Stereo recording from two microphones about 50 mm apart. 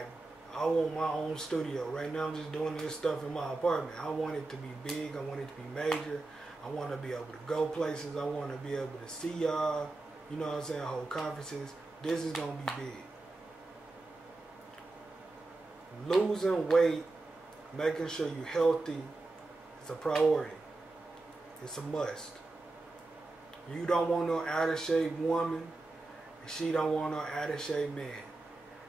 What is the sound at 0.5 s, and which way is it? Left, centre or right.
Speech, centre.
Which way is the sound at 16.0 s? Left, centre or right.
Centre.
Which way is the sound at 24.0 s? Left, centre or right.
Centre.